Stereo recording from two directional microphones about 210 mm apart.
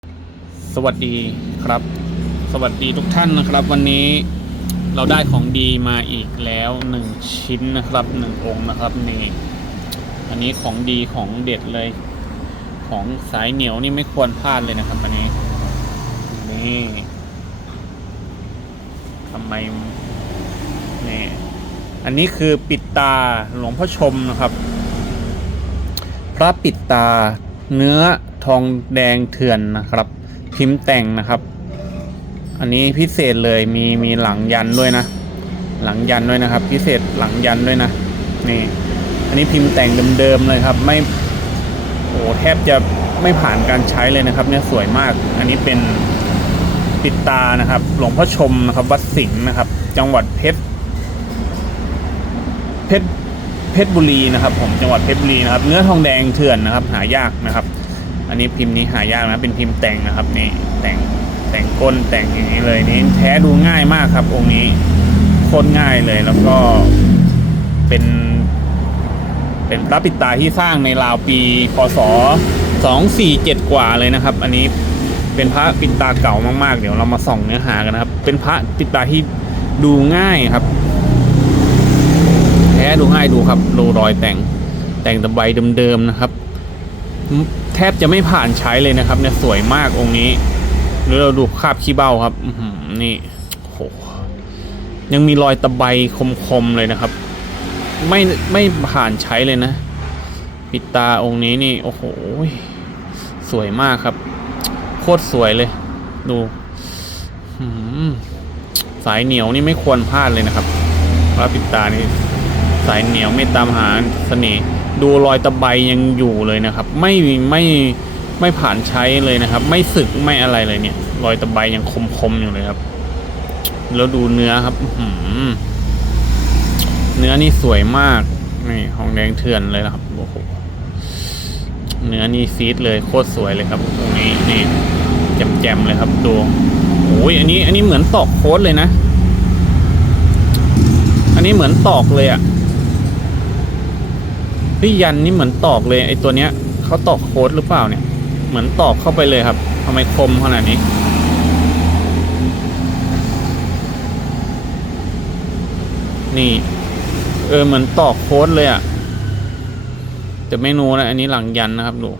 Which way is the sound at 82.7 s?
10° right (ahead or behind).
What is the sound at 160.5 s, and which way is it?
Speech, 5° right (ahead or behind).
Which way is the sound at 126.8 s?
10° right (ahead or behind).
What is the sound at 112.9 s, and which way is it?
Speech, 10° right (ahead or behind).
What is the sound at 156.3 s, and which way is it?
Speech, 10° right (ahead or behind).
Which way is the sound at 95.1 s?
10° right (ahead or behind).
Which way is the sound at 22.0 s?
10° right (ahead or behind).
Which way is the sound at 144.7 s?
10° right (ahead or behind).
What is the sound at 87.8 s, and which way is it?
Speech, 10° right (ahead or behind).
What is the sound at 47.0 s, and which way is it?
Speech, 15° right (ahead or behind).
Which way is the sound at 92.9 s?
10° right (ahead or behind).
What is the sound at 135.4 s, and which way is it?
Speech, 10° right (ahead or behind).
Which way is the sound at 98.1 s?
10° right (ahead or behind).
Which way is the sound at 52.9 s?
15° right (ahead or behind).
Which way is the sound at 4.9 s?
25° right (ahead or behind).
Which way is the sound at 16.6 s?
20° right (ahead or behind).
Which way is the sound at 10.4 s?
25° right (ahead or behind).